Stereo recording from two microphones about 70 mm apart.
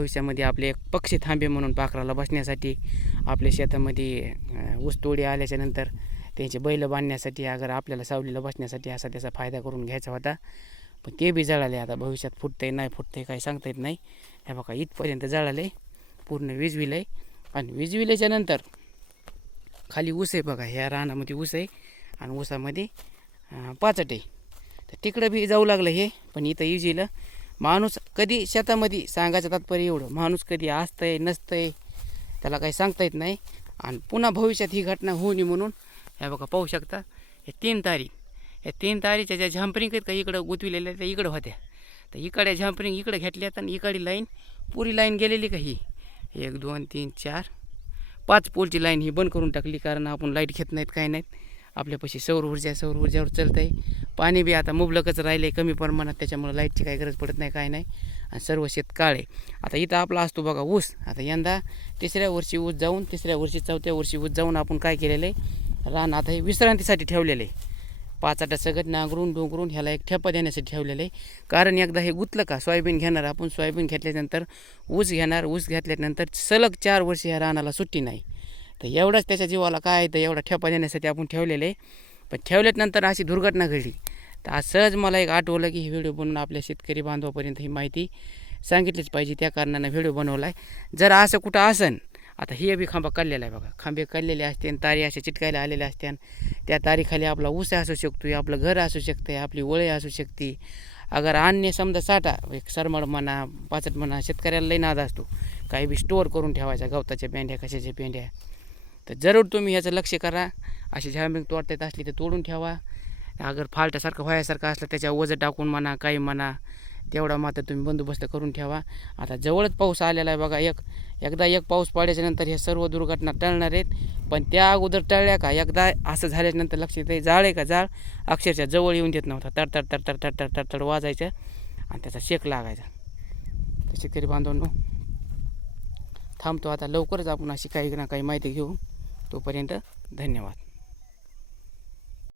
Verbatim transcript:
भविष्यामध्ये आपले पक्षी थांबे म्हणून पाखराला बसण्यासाठी आपल्या शेतामध्ये ऊसतोडी आल्याच्या नंतर त्यांचे बैल बांधण्यासाठी अगर आपल्याला सावलीला बसण्यासाठी असा त्याचा फायदा करून घ्यायचा होता, पण ते बी जळाले. आता भविष्यात फुटतंय नाही फुटतंय काही सांगता येत नाही. हे बघा इथपर्यंत जळाले, पूर्ण विजविलं आहे. आणि विजविल्याच्या नंतर खाली ऊस आहे बघा, ह्या रानामध्ये ऊस आहे आणि ऊसामध्ये पाचट आहे. तर तिकडं बी जाऊ लागलं हे, पण इथं विजविलं. माणूस कधी शेतामध्ये सांगायचं तात्पर्य एवढं, माणूस कधी असतंय नसतंय त्याला काही सांगता येत नाही. आणि पुन्हा भविष्यात ही घटना होऊ नये म्हणून हे बघा पाहू शकता, हे तीन तारी या तीन तारीच्या ज्या झंपरिंग आहेत का इकडं गुंतविलेल्या त्या इकडं होत्या. तर इकडे झंपरिंग इकडं घेतल्यात आणि इकडे लाईन पुरी लाईन गेलेली का ही एक दोन तीन चार पाच पोलची लाईन ही बंद करून टाकली. कारण आपण लाईट घेत नाहीत काय नाहीत, आपल्यापाशी सौर ऊर्जा सौर ऊर्जावर चालतं आहे. पाणी बी आता मुबलकच राहिलं आहे कमी प्रमाणात, त्याच्यामुळे लाईटची काही गरज पडत नाही काय नाही. आणि सर्व शेत काळे. आता इथं आपला असतो बघा ऊस. आता यंदा तिसऱ्या वर्षी ऊस जाऊन तिसऱ्या वर्षी चौथ्या वर्षी ऊस जाऊन आपण काय केलेलं आहे, रान आता हे विश्रांतीसाठी ठेवलेलं आहे. पाच आटा सगळं नांगरून डोंगरून ह्याला एक ठेपा देण्यासाठी ठेवलेलं आहे. कारण एकदा हे गुतलं का सोयाबीन घेणार आपण, सोयाबीन घेतल्यानंतर ऊस घेणार, ऊस घेतल्यानंतर सलग चार वर्ष ह्या रानाला सुट्टी नाही. तर एवढंच त्याच्या जीवाला काय तर एवढा ठेपा देण्यासाठी आपण ठेवलेलं आहे. पण ठेवल्यानंतर अशी दुर्घटना घडली. तर आज सहज मला एक आठवलं की ही व्हिडिओ बनवून आपल्या शेतकरी बांधवापर्यंत ही माहिती सांगितलीच पाहिजे, त्या कारणानं व्हिडिओ बनवला आहे. जर असं कुठं असन, आता हे बी खांबा काढलेला आहे बघा, खांबे काढलेले असते आणि तारी असे चिटकायला आलेले असते. त्या तारीखाली आपला ऊस असू शकतो, आपलं घर असू शकते, आपली वळे असू शकते. अगर अन्य समजा साठा एक सरमड म्हणा पाचट म्हणा शेतकऱ्याला लई नाद असतो, काही बी स्टोअर करून ठेवायचा, गवताच्या पेंड्या कशाच्या पेंड्या. तर जरूर तुम्ही ह्याचं लक्ष करा. अशी झांबिंग तोडता येत असली तर तोडून ठेवा. अगर फाल्टासारखं व्हायासारखं असलं त्याच्या वजन टाकून म्हणा काही म्हणा तेवढा मात्र तुम्ही बंदोबस्त करून ठेवा. आता जवळच पाऊस आलेला आहे बघा, एक एकदा एक पाऊस पडल्याच्या नंतर ह्या सर्व दुर्घटना टळणार आहेत. पण त्या अगोदर टळल्या का एकदा असं झाल्याच्यानंतर लक्षात येते जाळ आहे का जाळ अक्षरशः जवळ येऊन देत नव्हता, तडतड तडतड तडतड तडतड वाजायचं आणि त्याचा शेक लागायचा. तर शेतकरी बांधवांनो थांबतो आता, लवकरच आपण अशी काही ना काही माहिती घेऊ. तोपर्यंत धन्यवाद.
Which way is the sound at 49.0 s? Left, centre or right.
Left.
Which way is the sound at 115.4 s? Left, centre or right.
Centre.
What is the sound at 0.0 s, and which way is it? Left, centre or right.
Speech, right.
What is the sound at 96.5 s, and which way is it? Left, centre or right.
Speech, right.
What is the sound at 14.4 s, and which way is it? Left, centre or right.
Speech, right.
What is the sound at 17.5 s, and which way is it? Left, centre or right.
Speech, right.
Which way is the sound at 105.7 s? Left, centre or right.
Right.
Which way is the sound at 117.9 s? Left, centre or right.
Right.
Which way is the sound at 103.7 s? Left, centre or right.
Right.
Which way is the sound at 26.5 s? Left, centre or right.
Right.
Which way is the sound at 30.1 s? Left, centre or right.
Right.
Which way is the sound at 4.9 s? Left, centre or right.
Right.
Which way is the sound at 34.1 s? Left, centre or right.
Right.